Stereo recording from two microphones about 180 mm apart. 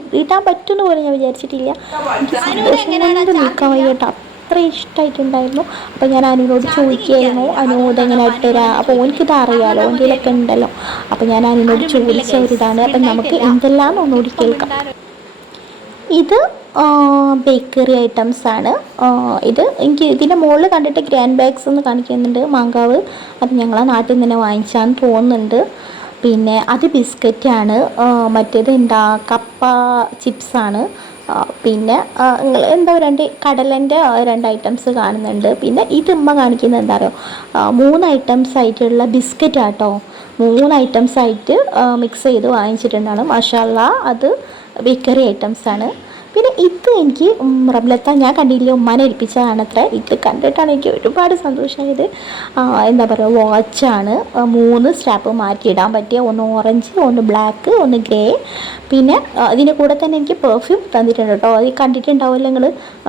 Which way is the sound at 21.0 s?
25° right (ahead or behind).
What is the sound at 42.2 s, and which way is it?
A woman's voice, 25° right (ahead or behind).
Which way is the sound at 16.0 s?
25° right (ahead or behind).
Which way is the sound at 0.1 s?
25° right (ahead or behind).